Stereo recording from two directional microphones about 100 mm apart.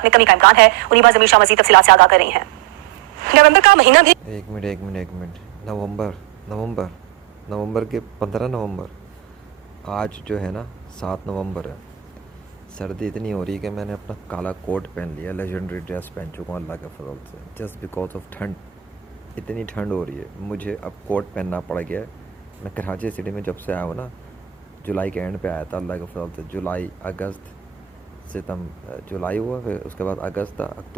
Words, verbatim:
में कमी का इम्कान है। उनीबा ज़मीर शाह मज़ीद तफसीलात से आगाह कर रही हैं। नवंबर का महीना भी एक मिनट एक मिनट एक मिनट नवंबर नवंबर नवंबर के पंद्रह नवंबर आज जो है ना सात नवंबर है। सर्दी इतनी हो रही है कि मैंने अपना काला कोट पहन लिया, लेजेंडरी ड्रेस पहन चुका हूँ अल्लाह के फजल से, जस्ट बिकॉज ऑफ ठंड। इतनी ठंड हो रही है मुझे अब कोट पहनना पड़ गया। मैं कराची सिटी में जब से आया हूँ ना, जुलाई के एंड पे आया था अल्लाह के फजल से। जुलाई अगस्त सितंबर जुलाई हुआ, फिर उसके बाद अगस्त था,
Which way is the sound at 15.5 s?
20° left (ahead or behind).